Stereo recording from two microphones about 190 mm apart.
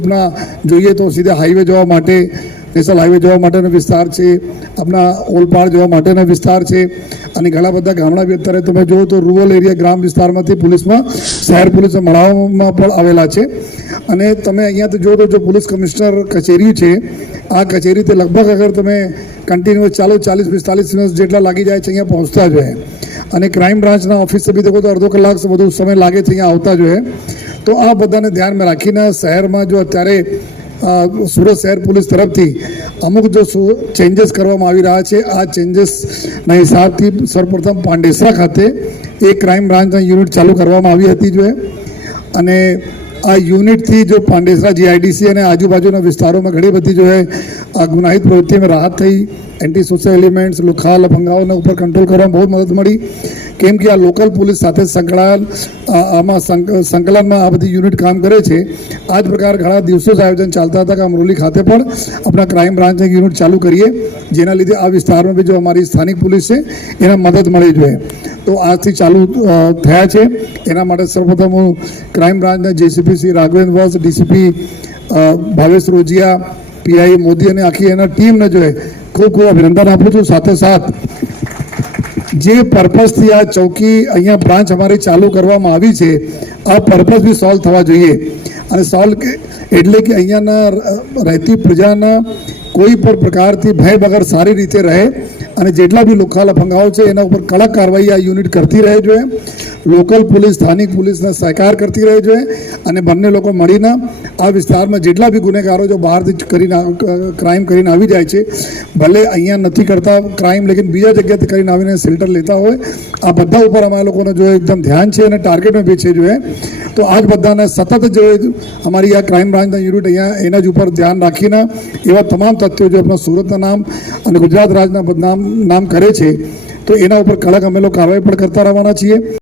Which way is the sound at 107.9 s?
55° left (ahead or behind).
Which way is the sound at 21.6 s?
60° left (ahead or behind).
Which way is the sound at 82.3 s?
60° left (ahead or behind).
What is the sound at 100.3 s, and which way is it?
Speech, 60° left (ahead or behind).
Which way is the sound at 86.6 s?
55° left (ahead or behind).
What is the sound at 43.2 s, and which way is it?
A man's voice, 60° left (ahead or behind).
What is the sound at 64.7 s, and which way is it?
A man's voice, 60° left (ahead or behind).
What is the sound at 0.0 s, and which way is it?
A man's voice, 60° left (ahead or behind).